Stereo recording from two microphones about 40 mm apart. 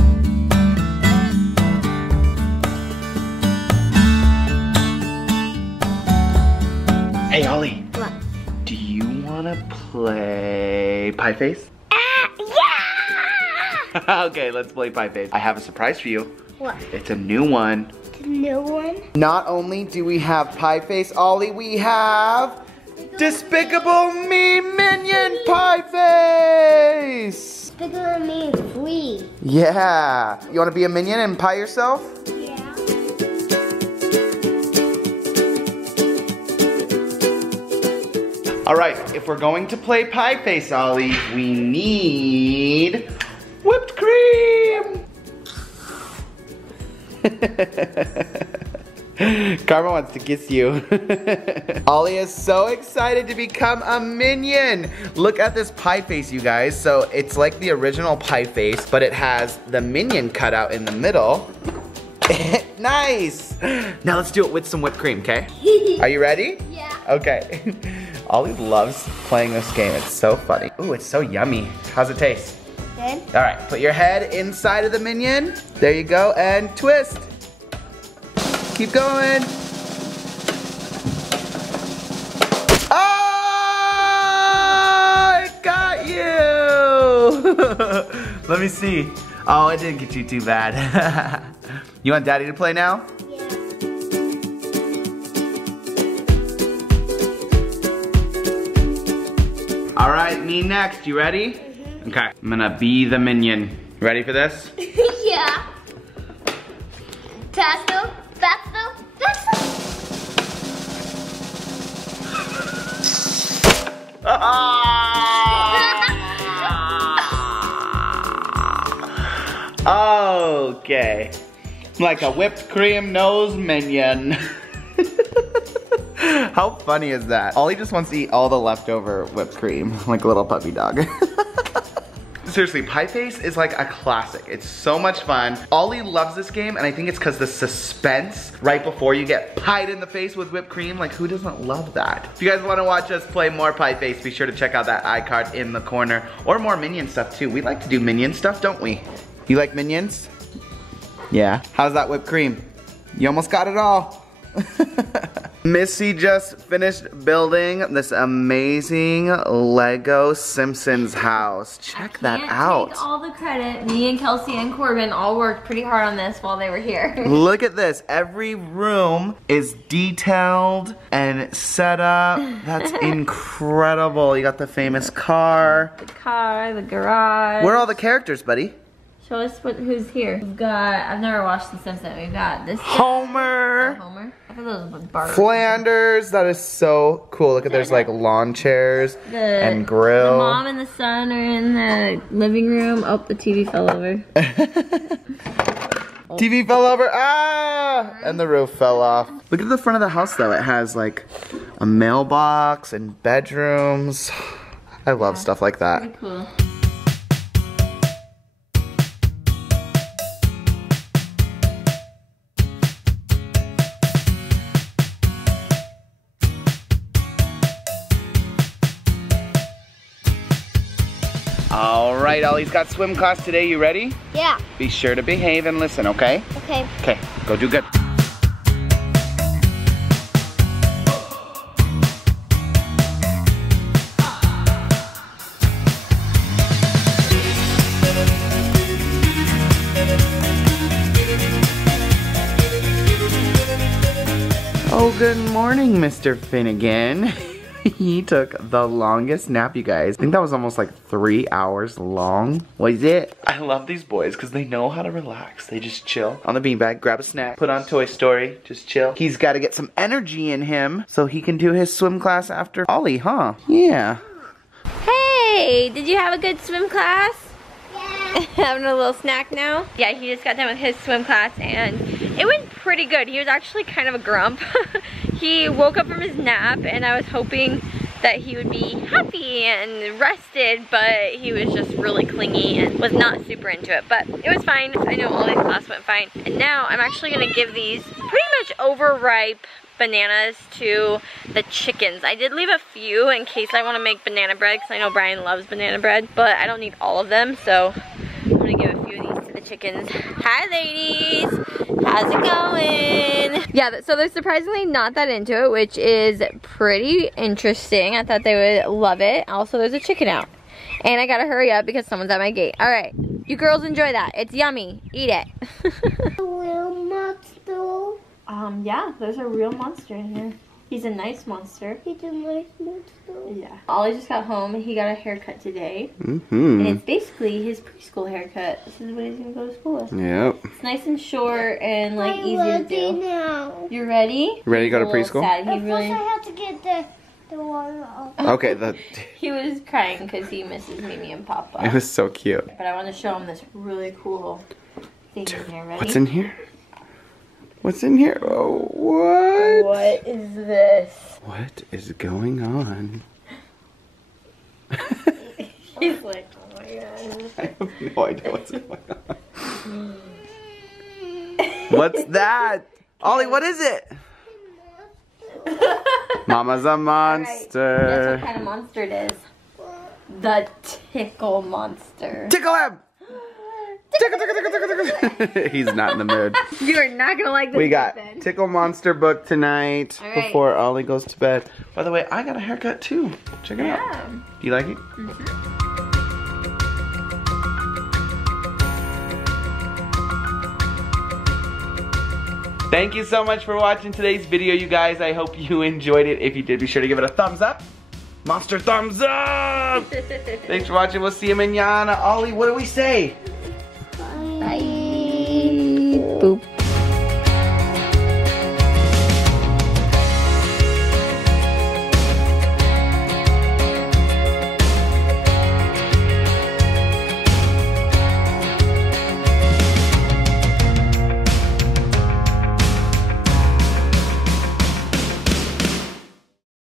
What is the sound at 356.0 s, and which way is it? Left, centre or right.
Speech, centre.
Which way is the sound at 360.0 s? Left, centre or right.
Centre.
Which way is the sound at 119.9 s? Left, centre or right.
Centre.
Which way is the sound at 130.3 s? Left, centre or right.
Centre.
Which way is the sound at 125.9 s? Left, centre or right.
Centre.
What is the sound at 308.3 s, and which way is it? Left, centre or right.
Speech, centre.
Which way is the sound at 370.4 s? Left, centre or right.
Centre.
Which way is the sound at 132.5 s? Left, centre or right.
Centre.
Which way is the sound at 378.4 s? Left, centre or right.
Centre.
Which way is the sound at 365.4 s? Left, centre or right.
Centre.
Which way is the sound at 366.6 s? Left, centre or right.
Centre.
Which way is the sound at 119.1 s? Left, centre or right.
Centre.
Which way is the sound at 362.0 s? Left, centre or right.
Centre.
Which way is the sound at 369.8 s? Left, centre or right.
Centre.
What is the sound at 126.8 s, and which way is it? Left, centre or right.
Speech, centre.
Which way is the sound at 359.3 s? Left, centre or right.
Centre.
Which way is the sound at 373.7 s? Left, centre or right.
Centre.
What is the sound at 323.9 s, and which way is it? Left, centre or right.
Speech, centre.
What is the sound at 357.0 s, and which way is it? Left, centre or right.
Speech, centre.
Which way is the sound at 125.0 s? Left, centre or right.
Left.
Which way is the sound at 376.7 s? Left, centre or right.
Centre.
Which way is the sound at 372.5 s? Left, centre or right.
Right.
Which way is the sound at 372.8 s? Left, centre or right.
Centre.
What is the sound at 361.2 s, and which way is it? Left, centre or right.
Cough, centre.